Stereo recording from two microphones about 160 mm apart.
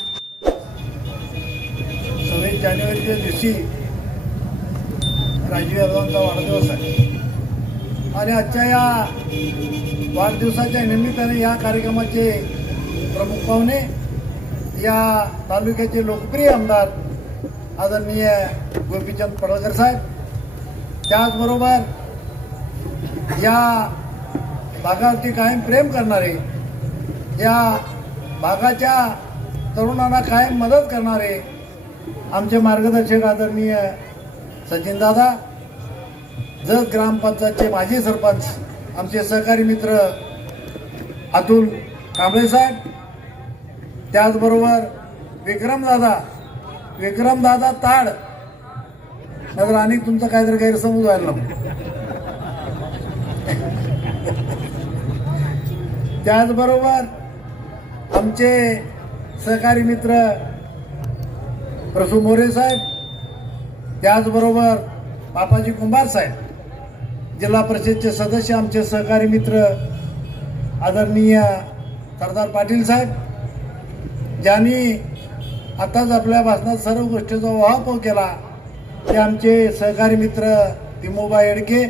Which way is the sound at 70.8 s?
20° left (ahead or behind).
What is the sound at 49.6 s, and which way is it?
A man's voice, 20° left (ahead or behind).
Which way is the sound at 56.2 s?
20° left (ahead or behind).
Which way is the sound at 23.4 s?
20° left (ahead or behind).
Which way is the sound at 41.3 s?
20° left (ahead or behind).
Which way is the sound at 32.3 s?
20° left (ahead or behind).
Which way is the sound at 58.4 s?
20° left (ahead or behind).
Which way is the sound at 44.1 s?
20° left (ahead or behind).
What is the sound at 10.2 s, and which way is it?
A man's voice, 20° left (ahead or behind).